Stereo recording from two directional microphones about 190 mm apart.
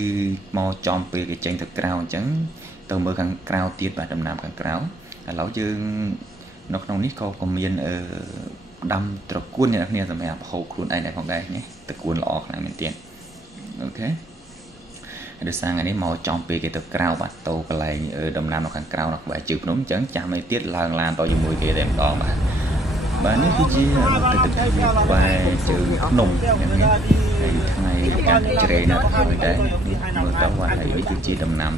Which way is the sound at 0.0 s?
15° right (ahead or behind).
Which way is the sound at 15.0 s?
15° right (ahead or behind).